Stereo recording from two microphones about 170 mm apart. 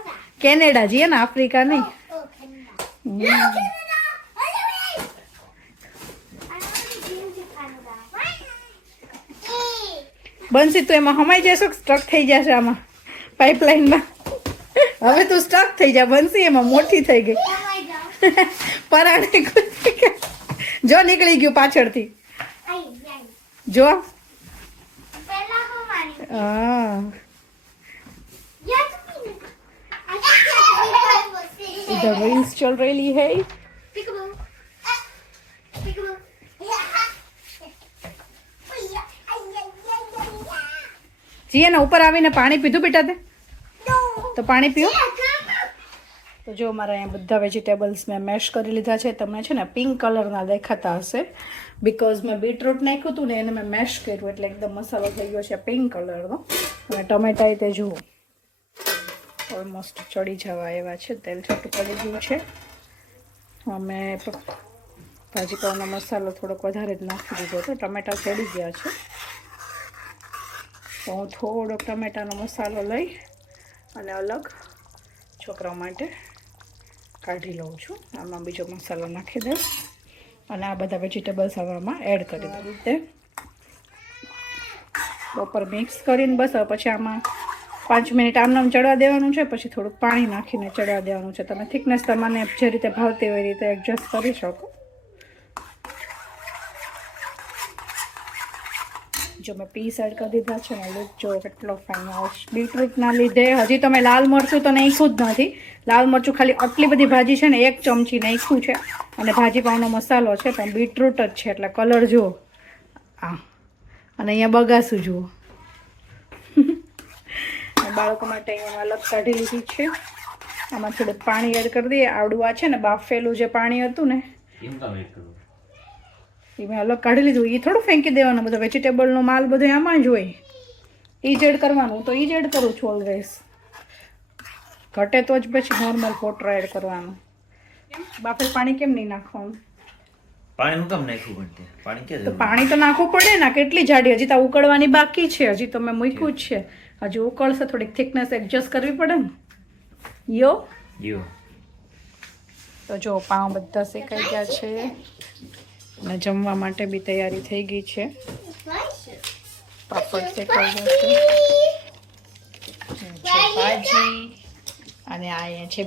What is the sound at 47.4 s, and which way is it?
Speech, 10° right (ahead or behind).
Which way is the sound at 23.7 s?
15° left (ahead or behind).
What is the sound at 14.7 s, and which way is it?
A woman's voice, 25° left (ahead or behind).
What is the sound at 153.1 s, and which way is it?
Speech, 5° right (ahead or behind).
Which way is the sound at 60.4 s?
Centre (ahead or behind).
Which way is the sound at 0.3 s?
10° left (ahead or behind).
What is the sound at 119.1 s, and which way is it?
Speech, 15° left (ahead or behind).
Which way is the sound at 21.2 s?
20° left (ahead or behind).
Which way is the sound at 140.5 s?
5° left (ahead or behind).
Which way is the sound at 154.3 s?
15° left (ahead or behind).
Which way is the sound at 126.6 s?
10° left (ahead or behind).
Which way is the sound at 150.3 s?
Centre (ahead or behind).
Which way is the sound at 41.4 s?
10° left (ahead or behind).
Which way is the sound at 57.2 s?
20° left (ahead or behind).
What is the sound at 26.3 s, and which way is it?
A woman's voice, 15° left (ahead or behind).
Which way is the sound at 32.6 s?
15° left (ahead or behind).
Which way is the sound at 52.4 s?
30° left (ahead or behind).